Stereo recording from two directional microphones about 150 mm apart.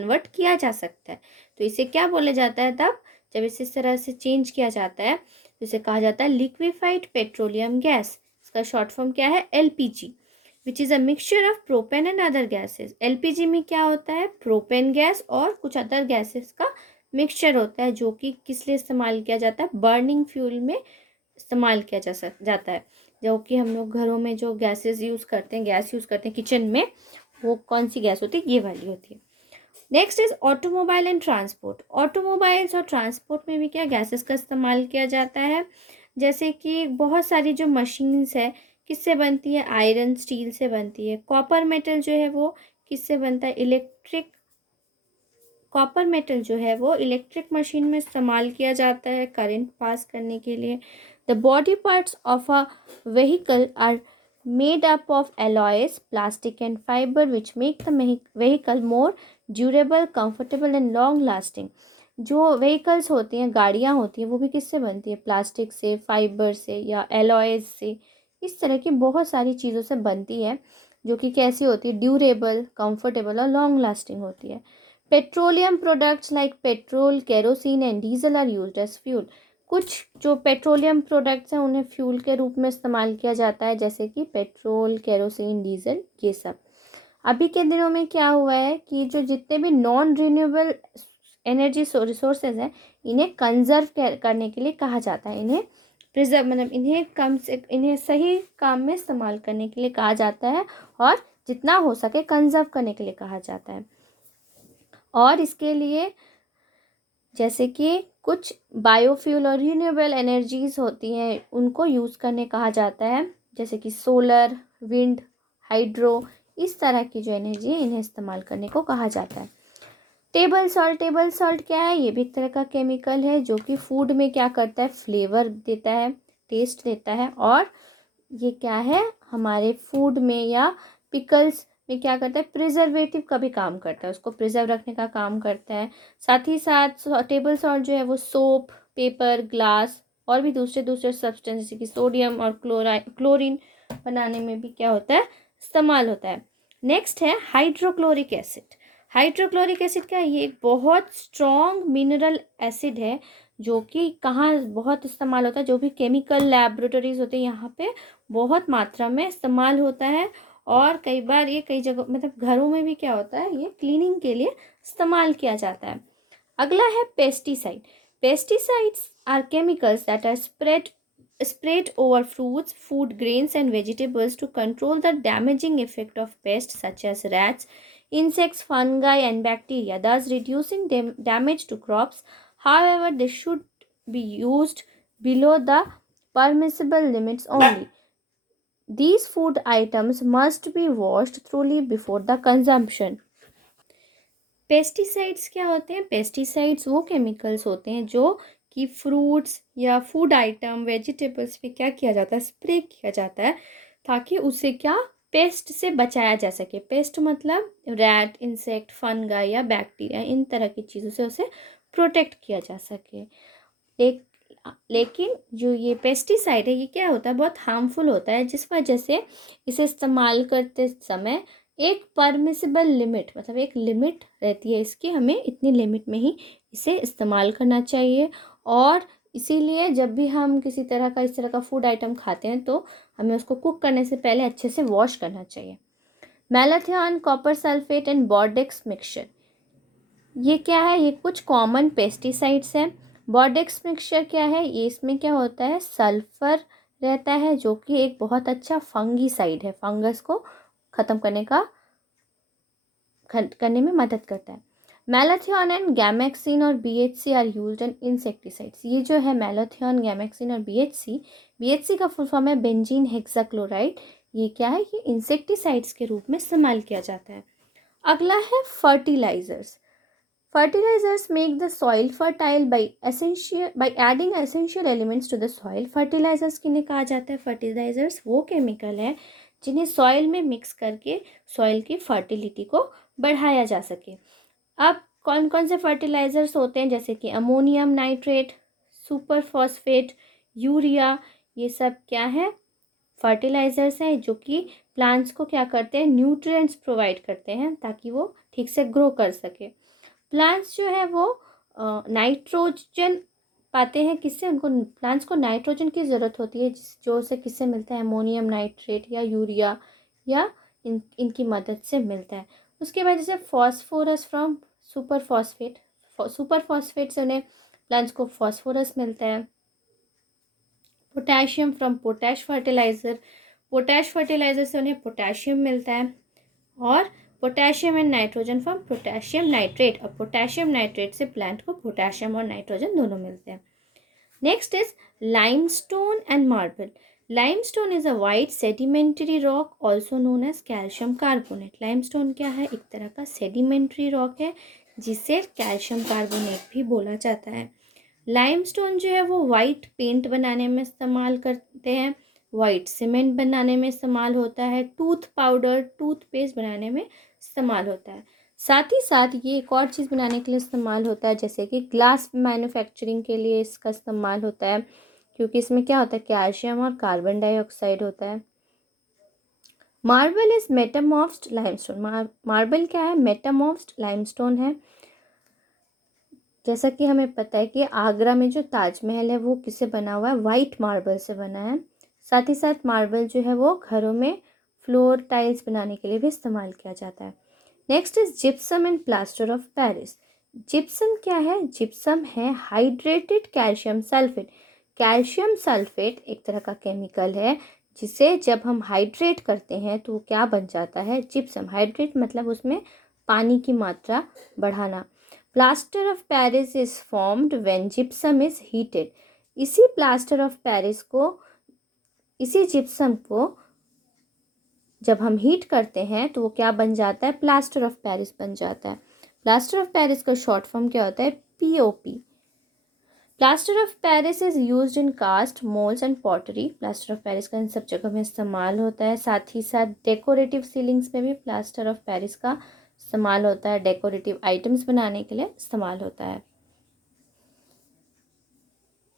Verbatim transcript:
Convert किया जा सकता है। तो इसे क्या बोला जाता है तब जब इसे इस तरह से चेंज किया जाता है, तो इसे कहा जाता है लिक्विफाइड पेट्रोलियम गैस। इसका शॉर्ट फॉर्म क्या है? L P G, which is a mixture of propane and other gases. L P G में क्या होता है? प्रोपेन गैस और कुछ अदर गैसेस का मिक्सचर होता है, जो कि किस लिए इस्तेमाल किया जाता है? बर्निंग फ्यूल में इस्तेमाल किया जा सक जाता है। जो कि हम लोग घरों में जो गैसेस यूज़ करते हैं, गैस यूज़ करते हैं किचन में, वो कौन सी गैस होती है? ये वाली होती है। Next is automobile and transport. Automobiles और ट्रांसपोर्ट में भी क्या गैसेस का इस्तेमाल किया जाता है? जैसे कि बहुत सारी जो मशीन्स है किससे बनती है? आयरन स्टील से बनती है। कॉपर मेटल जो है वो किससे बनता है? इलेक्ट्रिक कॉपर मेटल जो है वो इलेक्ट्रिक मशीन में इस्तेमाल किया जाता है करंट पास करने के लिए। The body parts of a vehicle are made up of alloys, plastic and fibre which make the vehicle more durable, comfortable and long lasting. जो व्हीकल्स होती हैं, गाड़ियाँ होती हैं, वो भी किससे बनती है? प्लास्टिक से, फाइबर से या एलॉयज से। इस तरह की बहुत सारी चीज़ों से बनती है जो कि कैसी होती है? ड्यूरेबल, कंफर्टेबल और लॉन्ग लास्टिंग होती है। Petroleum products like petrol, kerosene and diesel are used as fuel. कुछ जो पेट्रोलियम प्रोडक्ट्स हैं उन्हें फ्यूल के रूप में इस्तेमाल किया जाता है, जैसे कि पेट्रोल, केरोसिन, डीजल, ये सब। अभी के दिनों में क्या हुआ है कि जो जितने भी नॉन रिन्यूएबल एनर्जी रिसोर्सेज हैं, इन्हें कंजर्व करने के लिए कहा जाता है। इन्हें प्रिजर्व मतलब इन्हें कम से इन्हें सही काम में इस्तेमाल करने के लिए कहा जाता है और जितना हो सके कंजर्व करने के लिए कहा जाता है। और इसके लिए जैसे कि कुछ बायोफ्यूल और रिन्यूएबल एनर्जीज होती हैं, उनको यूज़ करने कहा जाता है, जैसे कि सोलर, विंड, हाइड्रो, इस तरह की जो एनर्जी है इन्हें इस्तेमाल करने को कहा जाता है। Table salt. टेबल सॉल्ट क्या है? ये भी एक तरह का केमिकल है जो कि फूड में क्या करता है? फ्लेवर देता है, टेस्ट देता है। और ये क्या है? हमारे फूड में या पिकल्स में क्या करता है? प्रिजर्वेटिव का भी काम करता है, उसको प्रिजर्व रखने का काम करता है। साथ ही साथ टेबल सॉल्ट जो है वो सोप, पेपर, ग्लास और भी दूसरे दूसरे सब्सटेंस जैसे कि सोडियम और क्लोराइड क्लोरीन बनाने में भी क्या होता है? इस्तेमाल होता है। नेक्स्ट है हाइड्रोक्लोरिक एसिड। हाइड्रोक्लोरिक एसिड क्या है? ये एक बहुत स्ट्रॉन्ग मिनरल एसिड है जो कि कहाँ बहुत इस्तेमाल होता है? जो भी केमिकल लैबोरेटरीज होते हैं यहाँ पे बहुत मात्रा में इस्तेमाल होता है। और कई बार ये कई जगह मतलब घरों में भी क्या होता है? ये क्लीनिंग के लिए इस्तेमाल किया जाता है। अगला है pesticide. Pesticides are chemicals that are spread sprayed over fruits, food grains and vegetables to control the damaging effect of pests such as rats, insects, fungi and bacteria, thus reducing dam damage to crops. However, they should be used below the permissible limits only. These food items must be washed thoroughly before the consumption. Pesticides क्या होते हैं? Pesticides वो chemicals होते हैं जो कि fruits या food item, vegetables पे क्या किया जाता है? स्प्रे किया जाता है ताकि उसे क्या पेस्ट से बचाया जा सके। पेस्ट मतलब रैट, इंसेक्ट, फंगाई या बैक्टीरिया, इन तरह की चीज़ों से उसे प्रोटेक्ट किया जा सके। एक लेकिन जो ये पेस्टिसाइड है ये क्या होता है? बहुत हार्मफुल होता है, जिस वजह से इसे इस्तेमाल करते समय एक परमिसिबल लिमिट मतलब एक लिमिट रहती है इसकी, हमें इतनी लिमिट में ही इसे इस्तेमाल करना चाहिए। और इसीलिए जब भी हम किसी तरह का इस तरह का फूड आइटम खाते हैं तो हमें उसको कुक करने से पहले अच्छे से वॉश करना चाहिए। Malathion, copper sulphate and Bordeaux mixture, ये क्या है? ये कुछ कॉमन पेस्टिसाइड्स हैं। बोर्डेक्स मिक्सचर क्या है? ये इसमें क्या होता है, सल्फर रहता है जो कि एक बहुत अच्छा फंगीसाइड है, फंगस को ख़त्म करने का करने में मदद करता है। मैलाथियन एंड गैमेक्सिन और B H C R used N insecticides. ये जो है मैलाथियन, गैमेक्सिन और B H C, B H C का फुल फॉर्म है बेंजीन हेक्साक्लोराइड। ये क्या है? ये इंसेक्टिसाइड्स के रूप में इस्तेमाल किया जाता है। अगला है fertilisers. Fertilisers make the soil fertile by essential by adding essential elements to the soil. Fertilisers किन्हें कहा जाता है? फर्टिलाइजर्स वो केमिकल है जिन्हें सॉइल में मिक्स करके सॉइल की फर्टिलिटी को बढ़ाया जा सके। अब कौन कौन से फर्टिलाइजर्स होते हैं? जैसे कि ammonium nitrate, super phosphate, urea, ये सब क्या है? फर्टिलाइजर्स हैं जो कि प्लांट्स को क्या करते हैं? न्यूट्रिएंट्स प्रोवाइड करते हैं ताकि वो ठीक से ग्रो कर सके। प्लांट्स जो है वो नाइट्रोजन पाते हैं किससे? उनको प्लांट्स को नाइट्रोजन की ज़रूरत होती है जो उसे किससे मिलता है? अमोनियम नाइट्रेट या यूरिया या इन इनकी मदद से मिलता है। उसके बाद जैसे phosphorus from super phosphate, super phosphate से उन्हें प्लांट्स को फॉस्फोरस मिलता है। Potassium from potash fertiliser, potash fertiliser से उन्हें पोटेशियम मिलता है। और potassium and nitrogen from potassium nitrate, और पोटेशियम नाइट्रेट से प्लांट को पोटेशियम और नाइट्रोजन दोनों मिलते हैं। Next is limestone and marble. Limestone is a white sedimentary rock also known as calcium carbonate. Limestone क्या है? एक तरह का सेडिमेंट्री रॉक है जिसे कैल्शियम कार्बोनेट भी बोला जाता है। लाइमस्टोन जो है वो वाइट पेंट बनाने में इस्तेमाल करते हैं, वाइट सीमेंट बनाने में इस्तेमाल होता है, टूथ पाउडर, टूथपेस्ट बनाने में इस्तेमाल होता है। साथ ही साथ ये एक और चीज़ बनाने के लिए इस्तेमाल होता है, जैसे कि ग्लास मैन्युफैक्चरिंग के लिए इसका इस्तेमाल होता है, क्योंकि इसमें क्या होता है? कैल्शियम और कार्बन डाइऑक्साइड होता है। Marble is मेटामॉर्फ्ड limestone. मार्बल क्या है? मेटामॉर्फ्ड लाइमस्टोन है। जैसा कि हमें पता है कि आगरा में जो ताजमहल है वो किससे बना हुआ है? वाइट मार्बल से बना है। साथ ही साथ मार्बल जो है वो घरों में फ्लोर टाइल्स बनाने के लिए भी इस्तेमाल किया जाता है। Next is gypsum and plaster of Paris. Gypsum क्या है? जिप्सम है hydrated calcium sulphate. Calcium sulphate एक तरह का केमिकल है जिसे जब हम हाइड्रेट करते हैं तो क्या बन जाता है? जिप्सम। हाइड्रेट मतलब उसमें पानी की मात्रा बढ़ाना। Plaster of Paris is formed when gypsum is heated. इसी प्लास्टर ऑफ पेरिस को, इसी जिप्सम को जब हम हीट करते हैं तो वो क्या बन जाता है? प्लास्टर ऑफ पेरिस बन जाता है। प्लास्टर ऑफ पेरिस का शॉर्ट फॉर्म क्या होता है? P O P. Plaster of Paris is used in cast, moulds and pottery. Plaster of Paris का इन सब जगह में इस्तेमाल होता है। साथ ही साथ डेकोरेटिव सीलिंग्स में भी प्लास्टर ऑफ पेरिस का इस्तेमाल होता है, डेकोरेटिव आइटम्स बनाने के लिए इस्तेमाल होता है।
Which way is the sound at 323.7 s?
45° right (ahead or behind).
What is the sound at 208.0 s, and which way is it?
A woman's voice, 45° right (ahead or behind).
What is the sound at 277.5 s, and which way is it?
Speech, 55° right (ahead or behind).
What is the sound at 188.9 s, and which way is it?
Speech, 25° right (ahead or behind).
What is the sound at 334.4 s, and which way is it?
Speech, 40° right (ahead or behind).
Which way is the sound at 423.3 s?
35° right (ahead or behind).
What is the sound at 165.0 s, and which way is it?
Speech, 40° right (ahead or behind).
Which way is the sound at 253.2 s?
30° right (ahead or behind).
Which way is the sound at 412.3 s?
20° right (ahead or behind).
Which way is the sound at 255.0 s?
25° right (ahead or behind).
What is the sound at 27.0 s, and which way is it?
Speech, 30° right (ahead or behind).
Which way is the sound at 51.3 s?
35° right (ahead or behind).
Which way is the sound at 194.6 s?
50° right (ahead or behind).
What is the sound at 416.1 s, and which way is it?
Speech, 20° right (ahead or behind).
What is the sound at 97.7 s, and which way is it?
Speech, 90° right.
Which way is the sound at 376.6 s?
20° right (ahead or behind).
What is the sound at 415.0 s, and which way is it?
Speech, 20° right (ahead or behind).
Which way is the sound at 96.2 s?
60° right (ahead or behind).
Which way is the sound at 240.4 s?
30° right (ahead or behind).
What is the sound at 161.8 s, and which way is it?
Speech, 45° right (ahead or behind).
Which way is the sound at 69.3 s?
25° right (ahead or behind).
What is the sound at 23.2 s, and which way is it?
Speech, 45° right (ahead or behind).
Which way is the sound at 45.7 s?
50° right (ahead or behind).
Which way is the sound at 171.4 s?
50° right (ahead or behind).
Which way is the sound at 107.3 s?
30° right (ahead or behind).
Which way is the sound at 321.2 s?
35° right (ahead or behind).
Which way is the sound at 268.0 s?
35° right (ahead or behind).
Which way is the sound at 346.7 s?
55° right (ahead or behind).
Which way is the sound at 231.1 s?
35° right (ahead or behind).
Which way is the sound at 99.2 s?
45° right (ahead or behind).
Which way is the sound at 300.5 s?
30° right (ahead or behind).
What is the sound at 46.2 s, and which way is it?
Speech, 50° right (ahead or behind).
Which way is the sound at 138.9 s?
30° right (ahead or behind).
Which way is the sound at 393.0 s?
15° right (ahead or behind).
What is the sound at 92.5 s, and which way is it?
Speech, 30° right (ahead or behind).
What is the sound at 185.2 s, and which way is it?
Speech, 35° right (ahead or behind).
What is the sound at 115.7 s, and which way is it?
Speech, 25° right (ahead or behind).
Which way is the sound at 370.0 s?
15° right (ahead or behind).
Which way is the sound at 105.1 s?
30° right (ahead or behind).